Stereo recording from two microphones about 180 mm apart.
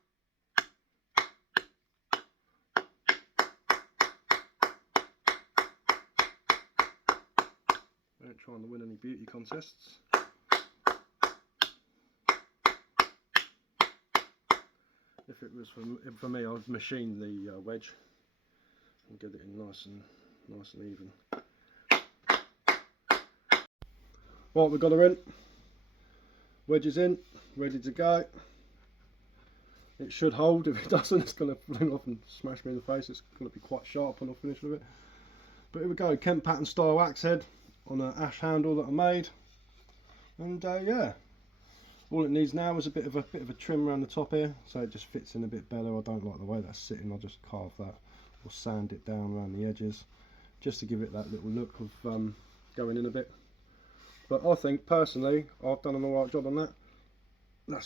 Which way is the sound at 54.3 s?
30° left (ahead or behind).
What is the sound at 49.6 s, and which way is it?
Speech, 20° left (ahead or behind).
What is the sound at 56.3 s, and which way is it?
Speech, 35° left (ahead or behind).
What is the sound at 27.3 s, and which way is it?
Speech, 30° left (ahead or behind).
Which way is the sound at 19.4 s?
30° left (ahead or behind).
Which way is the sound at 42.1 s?
30° left (ahead or behind).